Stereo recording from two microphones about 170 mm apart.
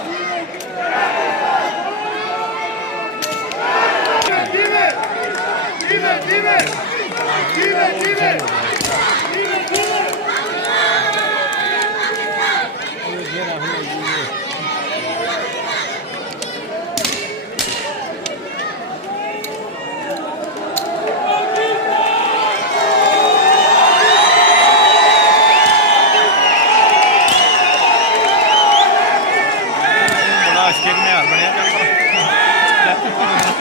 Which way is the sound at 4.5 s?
20° left (ahead or behind).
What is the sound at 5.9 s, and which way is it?
Crowd, 20° left (ahead or behind).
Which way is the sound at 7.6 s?
20° left (ahead or behind).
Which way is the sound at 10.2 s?
90° left.